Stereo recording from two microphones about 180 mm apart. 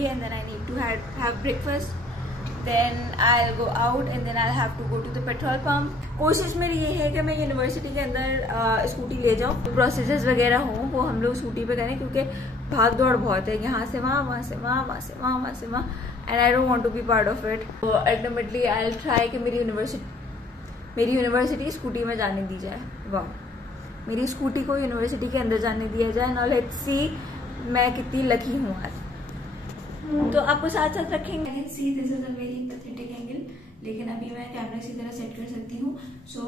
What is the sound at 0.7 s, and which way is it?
A woman's voice, 20° right (ahead or behind).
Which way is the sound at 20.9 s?
20° right (ahead or behind).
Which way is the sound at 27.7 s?
20° right (ahead or behind).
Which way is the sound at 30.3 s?
10° right (ahead or behind).